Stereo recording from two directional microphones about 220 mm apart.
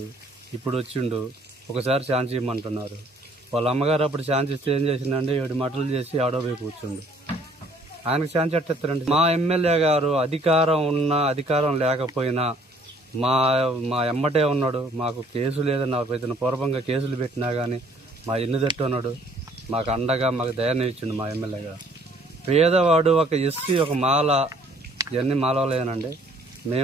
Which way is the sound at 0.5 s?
25° right (ahead or behind).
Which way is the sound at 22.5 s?
30° right (ahead or behind).